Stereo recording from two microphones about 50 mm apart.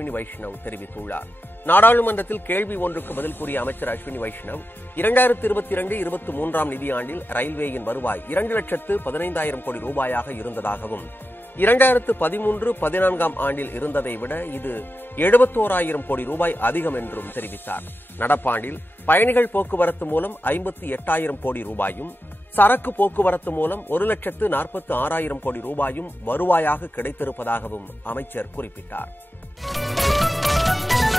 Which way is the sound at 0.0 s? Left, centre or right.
Left.